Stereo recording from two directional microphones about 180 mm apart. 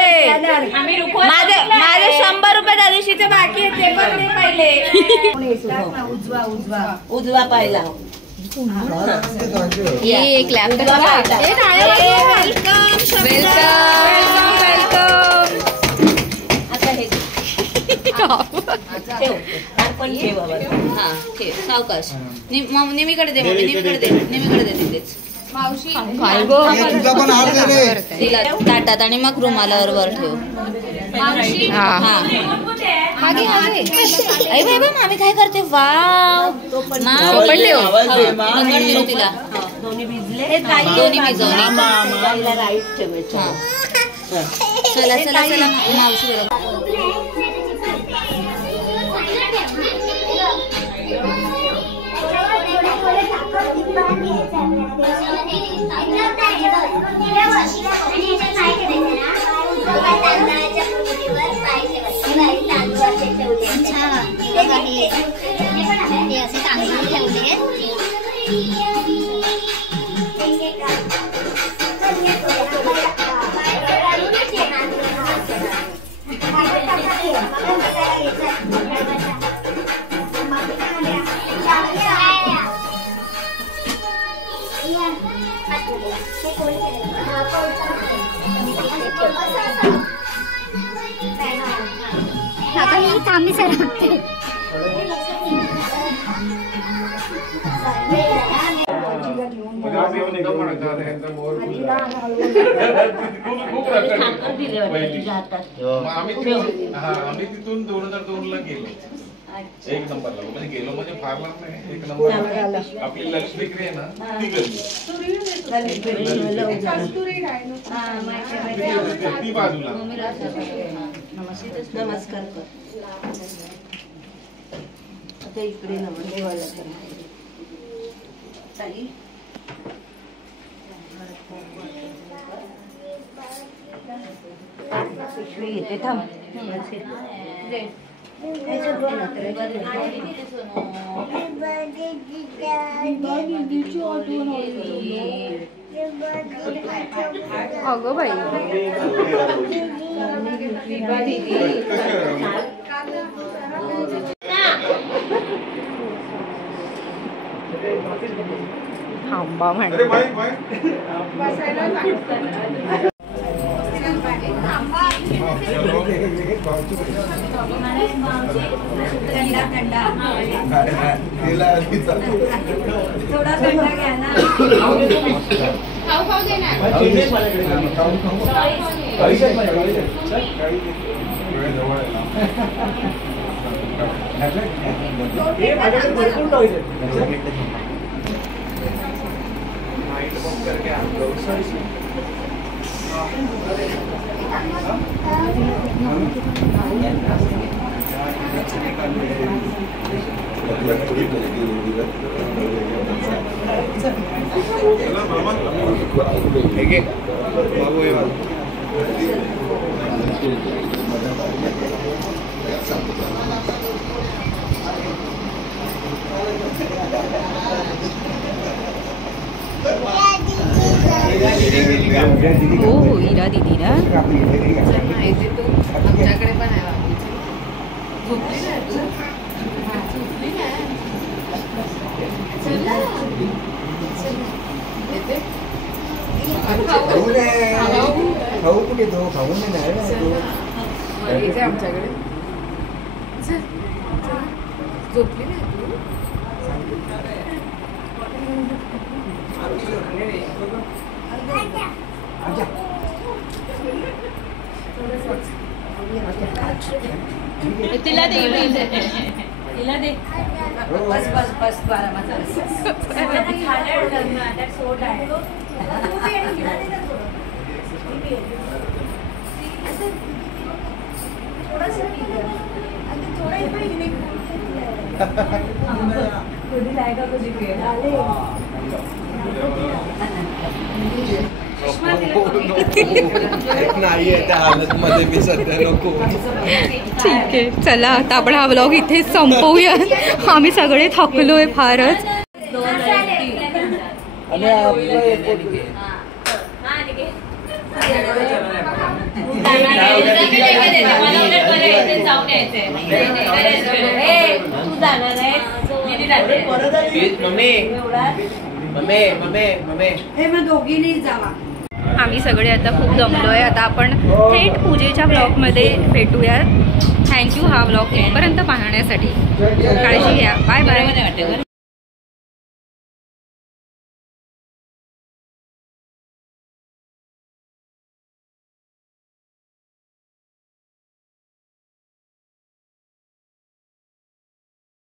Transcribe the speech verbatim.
माझे माझे शंभर रुपये त्या दिवशीचे बाकी आहेत ते पण पाहिले. उजवा उजवा उजवा पाहिला. ये क्लॅप करा. Welcome welcome welcome. आता हे पण ठेव बाबा. हा ठेव सावकाश. निमीकडे दे मम्मी निमीकडे दे निमीकडे दे तिथेच. मावशी काय गो तिला ताटात आणि मग रुमालावर वर ठेव. मावशी हा मागे मागे. आई बाई मामी काय करते. वाव माव पण ठेव. मंगळ फिरू तिला. दोन्ही भिजले. हे दोन्ही भिजवले. मामाला राईट ठेवायचं. चला चला चला मावशी बरोबर. कामी सरकते. आम्ही तिथून दोन हजार दोन ला गेलो. एक नंबरला म्हणजे गेलो म्हणजे फार लांब नाही. एक नंबर आपली लक्ष्मी क्रिया आहे ना ती गल्ली ती बाजूला. नमस्कार कर. आता इकडे नमस्कार ताई. पिशवी घेते थांब. अगं बाई थांबा म्हणजे थोडा थंडा घ्या ना. खाऊ खाऊ दे ना. हो हिरा दीदी ना आमच्याकडे पण आहे झोपली ना झोपली ना चला येते खाऊ खाऊ कुठे तो खाऊ नाही इथे आमच्याकडे झोपली ना तिला दे तिला दे बस बस बस बारा माझा नाही आहे त्या हालतमध्ये मी सध्या नको. ठीक आहे चला आता आपण हा व्लॉग इथेच संपवूया. आम्ही सगळे थकलोय फारच. आम्ही सगळे आता खूप दमलोय. आता आपण थेट पूजेच्या ब्लॉगमध्ये भेटूयात. थँक्यू हा ब्लॉग इथपर्यंत पाहण्यासाठी. काळजी घ्या. Bye bye.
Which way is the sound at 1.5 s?
5° left (ahead or behind).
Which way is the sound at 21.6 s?
60° left (ahead or behind).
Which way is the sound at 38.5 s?
35° left (ahead or behind).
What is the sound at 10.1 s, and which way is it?
A woman's voice, 20° left (ahead or behind).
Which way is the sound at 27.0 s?
50° left (ahead or behind).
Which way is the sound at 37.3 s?
15° left (ahead or behind).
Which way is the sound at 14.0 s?
10° right (ahead or behind).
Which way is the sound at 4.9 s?
40° left (ahead or behind).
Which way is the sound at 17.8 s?
10° right (ahead or behind).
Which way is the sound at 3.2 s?
80° left.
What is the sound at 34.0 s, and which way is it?
A child's voice, 55° left (ahead or behind).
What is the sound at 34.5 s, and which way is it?
A woman's voice, 45° left (ahead or behind).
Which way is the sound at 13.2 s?
15° left (ahead or behind).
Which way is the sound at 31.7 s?
15° left (ahead or behind).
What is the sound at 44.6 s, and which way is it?
A child's voice, 60° left (ahead or behind).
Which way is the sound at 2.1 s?
20° left (ahead or behind).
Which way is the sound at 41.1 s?
45° left (ahead or behind).